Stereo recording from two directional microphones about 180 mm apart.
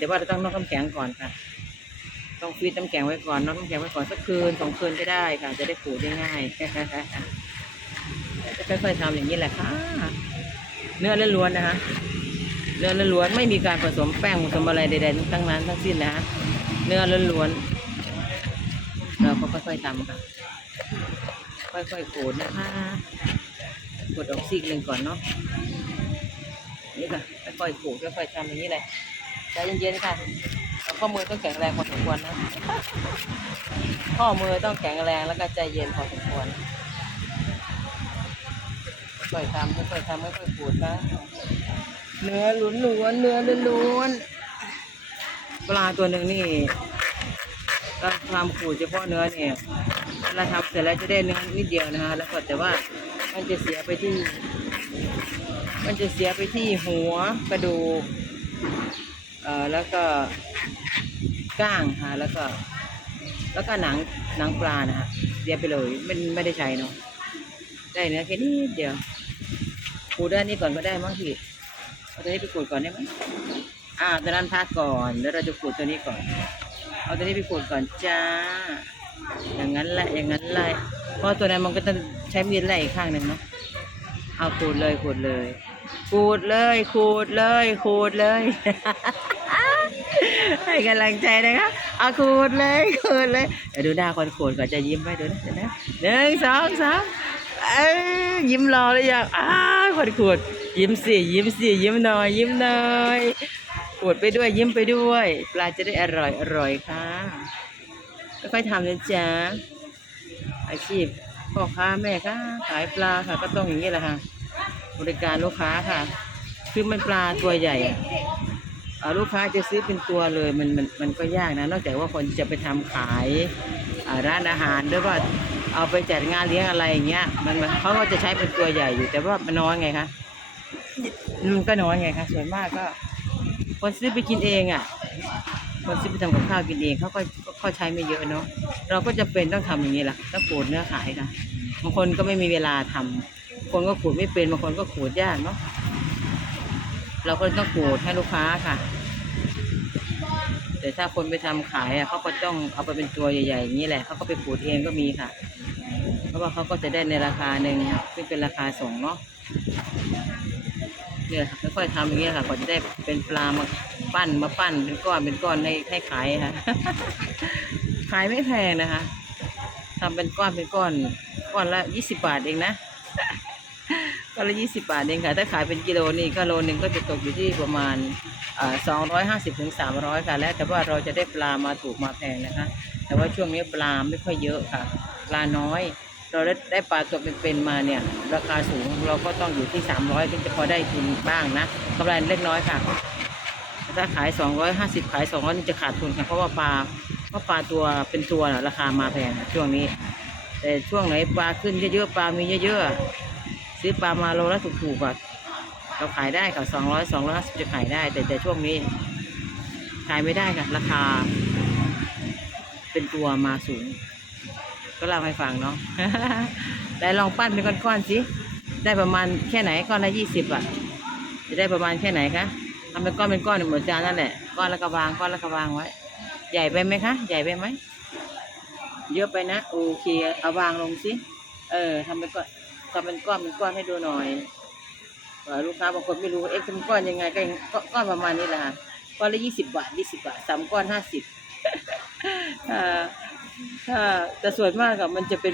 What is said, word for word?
แต่ว่าจะต้องนอกน้ำแข็งก่อนค่ะต้องฟีดน้ำแข็งไว้ก่อนนอกน้ำแข็งไว้ก่อนสักคืนสองคืนก็ได้ค่ะจะได้ขูดได้ง่ายจะค่อยๆทำอย่างนี้แหละค่ะเนื้อล้วนๆนะคะเนื้อล้วนๆไม่มีการผสมแป้งผสมอะไรใดๆทั้งนั้นทั้งสิ้นนะเนื้อล้วนๆเราก็ค่อยๆทำค่ะค่อยๆขูดนะคะขูดออกซีกหนึ่งก่อนเนาะนี่ค่ะค่อยๆขูดค่อยๆทำอย่างนี้เลยใจเย็นๆค่ะข้อมือต้องแข็งแรงพอสมควรนะข้อมือต้องแข็งแรงแล้วก็ใจเย็นพอสมควรค่อยๆทำค่อยๆทำค่อยๆขูดนะเนื้อล้วนๆเนื้อล้วนๆปลาตัวหนึ่งนี่เราทำขูดเฉพาะเนื้อเนี่ยเราทำเสร็จแล้วจะได้เนื้อนิดเดียวนะคะแล้วก็แต่ว่ามันจะเสียไปที่มันจะเสียไปที่หัวกระดูกเอ่อแล้วก็ก้างค่ะแล้วก็แล้วก็หนังหนังปลานะฮะเสียไปเลยไม่ไม่ได้ใช้เนาะได้เนื้อแค่นี้เดียวขูดด้านนี้ก่อนก็ได้มั้งพี่เอาตัวนี้ไปขูดก่อนได้ไหมอ่าตัวนั้นพักก่อนแล้วเราจะขูดตัวนี้ก่อนเอาตัวนี้ไปขูดก่อนจ้าอย่างนั้นแหละอย่างนั้นแหละเพราะตัวนั้นมันก็ต้องใช้มีดไล่อีกข้างหนึ่งเนาะเอาขูดเลยขูดเลยขูดเลยขูดเลยขูดเลยให้กำลังใจนะคะเอาขูดเลยขูดเลยเดี๋ยวดูหน้าคนขูดก่อนจะยิ้มไว้ดูนะเดี๋ยวนะหนึ่งสองสามเอ้ยยิ้มรอเลยอย่างอ้าคนขูดยิ้มสิยิ้มสิยิ้มหน่อยยิ้มหน่อยขูดไปด้วยยิ้มไปด้วยปลาจะได้อร่อยอร่อยค่ะค่อยๆทำนะจ๊ะอาชีพพ่อค้าแม่ค้าขายปลาค่ะก็ต้องอย่างนี้แหละค่ะบริการลูกค้าค่ะคือมันปลาตัวใหญ่ลูกค้าจะซื้อเป็นตัวเลยมันมันมันก็ยากนะนอกจากว่าคนจะไปทำขายร้านอาหารหรือว่าเอาไปจัดงานเลี้ยงอะไรอย่างเงี้ยมันเขาก็จะใช้เป็นตัวใหญ่อยู่แต่ว่ามันน้อยไงคะมันก็น้อยไงคะส่วนมากก็คนซื้อไปกินเองอ่ะคนซื้อไปทำกับข้าวกินเองเขาก็เขาใช้ไม่เยอะเนาะเราก็จะเป็นต้องทำอย่างนี้แหละต้องขูดเนื้อขายค่ะบางคนก็ไม่มีเวลาทำคนก็ขูดไม่เป็นบางคนก็ขูดยากเนาะเราก็ต้องขูดให้ลูกค้าค่ะแต่ถ้าคนไปทำขายอ่ะเขาก็ต้องเอาไปเป็นตัวใหญ่ๆอย่างนี้แหละเขาก็ไปขูดเองก็มีค่ะเพราะว่าเขาก็จะได้ในราคาหนึ่งซึ่งเป็นราคาส่งเนาะเนี่ยค่ะค่อยๆทำอย่างนี้ค่ะก่อนจะได้เป็นปลามาปั้นมาปั้นเป็นก้อนเป็นก้อนให้ให้ขายค่ะขายไม่แพงนะคะทำเป็นก้อนเป็นก้อนก้อนละยี่สิบบาทเองนะก้อนละยี่สิบบาทเองค่ะถ้าขายเป็นกิโลนี่ก็โลหนึ่งก็จะตกอยู่ที่ประมาณสองร้อยห้าสิบถึงสามร้อยค่ะแล้วแต่ว่าเราจะได้ปลามาถูกมาแพงนะคะแต่ว่าช่วงนี้ปลาไม่ค่อยเยอะค่ะปลาน้อยเราได้ได้ปลาตัวเป็นๆมาเนี่ยราคาสูงเราก็ต้องอยู่ที่สามร้อยถึงจะพอได้ทุนบ้างนะกำไรเล็กน้อยค่ะถ้าขายสองร้อยห้าสิบขายสองร้อยนี่จะขาดทุนค่ะเพราะว่าปลาเพราะปลาตัวเป็นตัวน่ะราคามาแพงช่วงนี้แต่ช่วงไหนปลาขึ้นเยอะๆปลามีเยอะๆซื้อปลามาโลละถูกๆก่อนเราขายได้ค่ะสองร้อยสองร้อยห้าสิบจะขายได้แต่แต่ช่วงนี้ขายไม่ได้ค่ะราคาเป็นตัวมาสูงก็เล่าให้ฟังเนาะแต่ลองปั้นเป็นก้อนๆสิได้ประมาณแค่ไหนก้อนละยี่สิบอ่ะจะได้ประมาณแค่ไหนคะทำเป็นก้อนเป็นก้อนเหมือนจานนั่นแหละก้อนแล้วก็วางก้อนแล้วก็วางไว้ใหญ่ไปไหมคะใหญ่ไปไหมเยอะไปนะโอเคเอาวางลงสิเออทำเป็นก้อนทำเป็นก้อนเป็นก้อนให้ดูหน่อยลูกค้าบางคนไม่รู้เอ๊ะเป็นก้อนยังไงก็ก้อนประมาณนี้แหละค่ะก้อนละยี่สิบบาทยี่สิบบาทสามก้อนห้าสิบถ้าแต่ส่วนมากกับมันจะเป็น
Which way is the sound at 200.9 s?
10° right (ahead or behind).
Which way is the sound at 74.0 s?
5° right (ahead or behind).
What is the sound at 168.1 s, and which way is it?
Speech, 10° right (ahead or behind).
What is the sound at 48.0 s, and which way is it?
Speech, 10° right (ahead or behind).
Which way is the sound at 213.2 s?
5° right (ahead or behind).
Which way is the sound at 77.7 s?
5° right (ahead or behind).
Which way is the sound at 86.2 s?
5° right (ahead or behind).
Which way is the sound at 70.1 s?
5° left (ahead or behind).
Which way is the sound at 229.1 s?
5° right (ahead or behind).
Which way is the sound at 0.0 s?
5° right (ahead or behind).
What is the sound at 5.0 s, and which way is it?
Speech, 5° right (ahead or behind).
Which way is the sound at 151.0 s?
5° right (ahead or behind).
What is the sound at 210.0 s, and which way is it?
Speech, 5° right (ahead or behind).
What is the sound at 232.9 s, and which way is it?
Speech, 5° right (ahead or behind).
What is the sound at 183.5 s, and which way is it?
Speech, centre (ahead or behind).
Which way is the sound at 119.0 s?
10° right (ahead or behind).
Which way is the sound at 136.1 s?
5° right (ahead or behind).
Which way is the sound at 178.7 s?
5° right (ahead or behind).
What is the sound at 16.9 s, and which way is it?
Speech, centre (ahead or behind).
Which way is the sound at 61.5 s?
5° right (ahead or behind).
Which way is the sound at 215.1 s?
10° right (ahead or behind).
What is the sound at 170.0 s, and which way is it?
Speech, 10° right (ahead or behind).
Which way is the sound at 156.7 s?
10° right (ahead or behind).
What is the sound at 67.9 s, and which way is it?
Speech, 5° right (ahead or behind).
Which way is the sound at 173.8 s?
10° right (ahead or behind).